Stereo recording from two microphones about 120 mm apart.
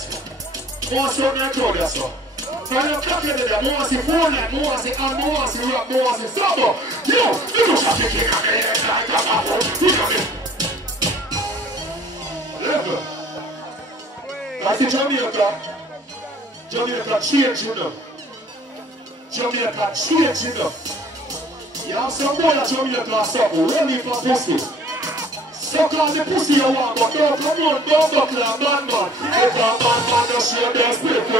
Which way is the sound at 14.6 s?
30° right (ahead or behind).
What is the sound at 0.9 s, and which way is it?
Speech, 30° right (ahead or behind).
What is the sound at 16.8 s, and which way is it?
Music, 30° right (ahead or behind).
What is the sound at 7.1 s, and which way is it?
Speech, 30° right (ahead or behind).